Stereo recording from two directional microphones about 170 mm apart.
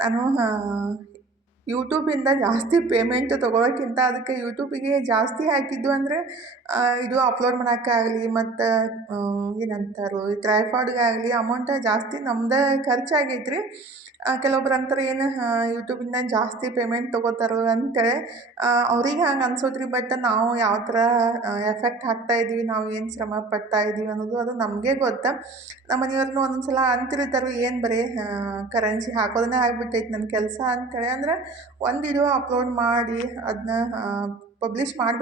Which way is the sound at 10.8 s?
20° right (ahead or behind).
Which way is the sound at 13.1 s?
20° right (ahead or behind).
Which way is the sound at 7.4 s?
15° right (ahead or behind).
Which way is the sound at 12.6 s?
45° right (ahead or behind).